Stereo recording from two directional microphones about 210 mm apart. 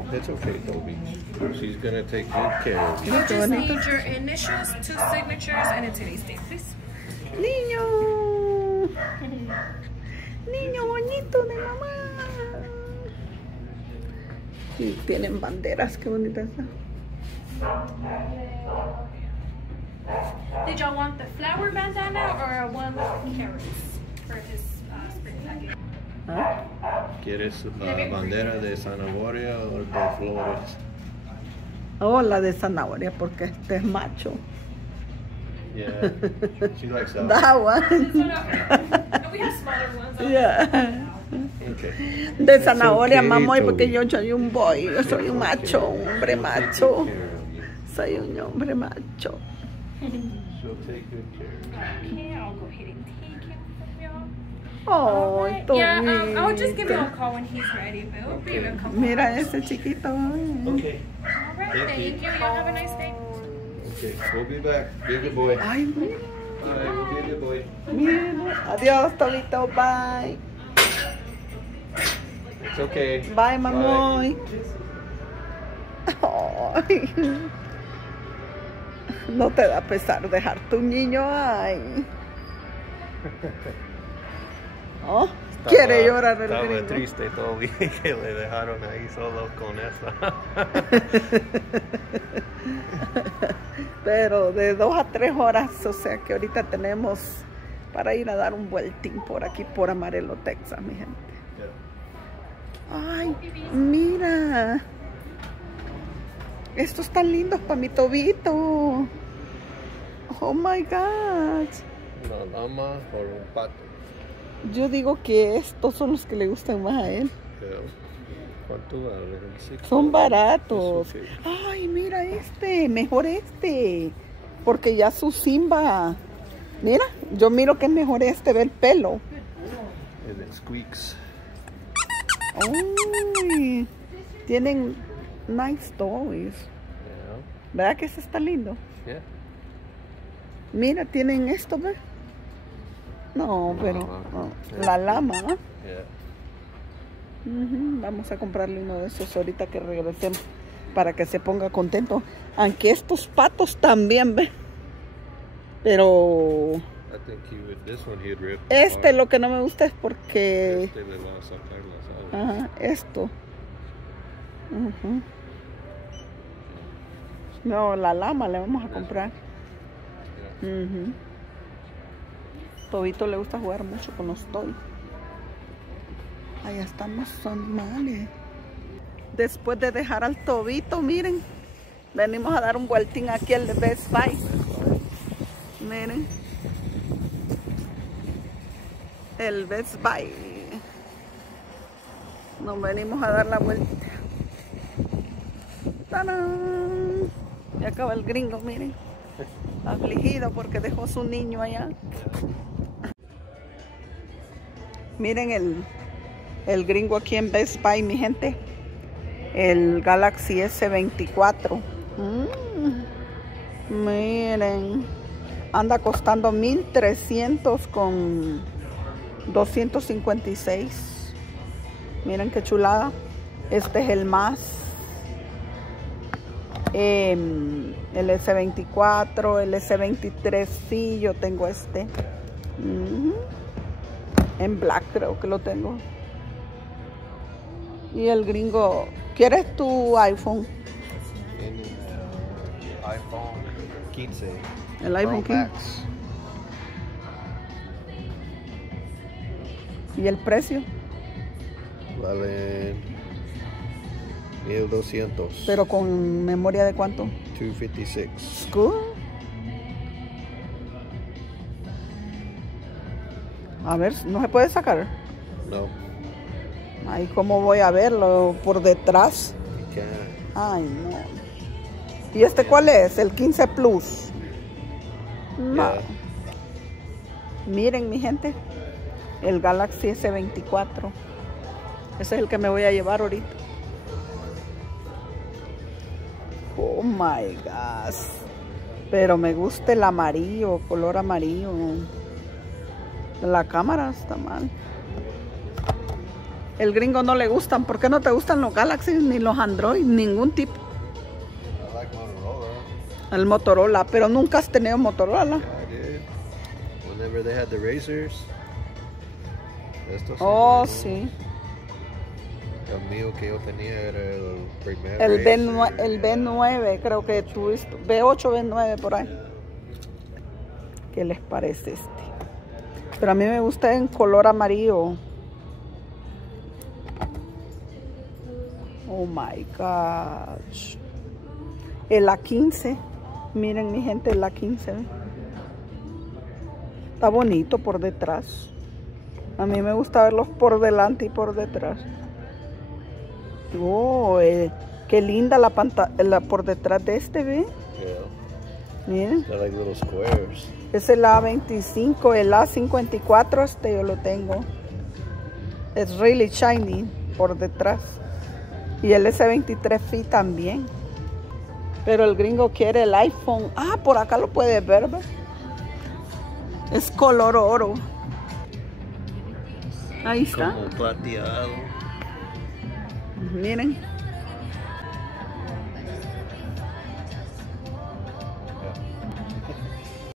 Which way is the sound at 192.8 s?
10° right (ahead or behind).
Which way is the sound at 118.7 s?
65° right (ahead or behind).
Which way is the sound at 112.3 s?
45° right (ahead or behind).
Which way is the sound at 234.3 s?
5° left (ahead or behind).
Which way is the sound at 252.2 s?
45° right (ahead or behind).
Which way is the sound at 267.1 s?
15° left (ahead or behind).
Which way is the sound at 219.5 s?
Centre (ahead or behind).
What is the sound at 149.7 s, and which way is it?
Speech, centre (ahead or behind).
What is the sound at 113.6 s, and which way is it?
A man's voice, 60° right (ahead or behind).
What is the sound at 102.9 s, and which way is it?
A woman's voice, 15° right (ahead or behind).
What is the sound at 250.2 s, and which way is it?
Speech, 10° left (ahead or behind).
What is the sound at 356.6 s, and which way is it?
Speech, 5° left (ahead or behind).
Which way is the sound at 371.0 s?
35° left (ahead or behind).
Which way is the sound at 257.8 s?
45° right (ahead or behind).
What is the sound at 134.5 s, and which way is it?
Speech, 10° right (ahead or behind).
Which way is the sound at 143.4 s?
20° right (ahead or behind).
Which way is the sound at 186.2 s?
55° left (ahead or behind).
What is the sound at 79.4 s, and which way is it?
A man's voice, 5° right (ahead or behind).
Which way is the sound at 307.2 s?
55° right (ahead or behind).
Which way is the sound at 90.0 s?
5° right (ahead or behind).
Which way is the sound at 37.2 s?
20° right (ahead or behind).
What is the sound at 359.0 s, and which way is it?
A woman's voice, 10° left (ahead or behind).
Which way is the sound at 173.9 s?
30° right (ahead or behind).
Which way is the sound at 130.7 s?
15° left (ahead or behind).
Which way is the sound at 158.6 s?
20° right (ahead or behind).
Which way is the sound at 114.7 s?
30° right (ahead or behind).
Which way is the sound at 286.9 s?
15° left (ahead or behind).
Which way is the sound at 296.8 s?
Centre (ahead or behind).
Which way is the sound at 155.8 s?
30° right (ahead or behind).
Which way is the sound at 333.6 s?
10° left (ahead or behind).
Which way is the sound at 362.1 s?
5° right (ahead or behind).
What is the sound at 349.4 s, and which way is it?
Speech, 40° right (ahead or behind).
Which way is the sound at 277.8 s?
5° left (ahead or behind).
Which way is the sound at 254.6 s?
45° right (ahead or behind).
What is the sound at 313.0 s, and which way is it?
Speech, 55° right (ahead or behind).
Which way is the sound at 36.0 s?
5° right (ahead or behind).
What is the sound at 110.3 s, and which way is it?
A woman's voice, 15° right (ahead or behind).